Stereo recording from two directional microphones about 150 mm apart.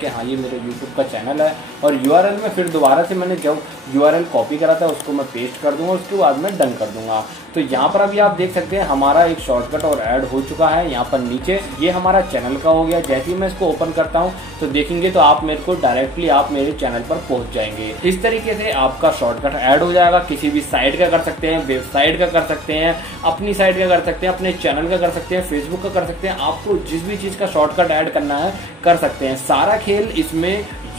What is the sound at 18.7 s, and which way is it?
Speech, 40° right (ahead or behind).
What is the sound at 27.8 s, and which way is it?
Speech, 35° right (ahead or behind).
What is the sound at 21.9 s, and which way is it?
Speech, 40° right (ahead or behind).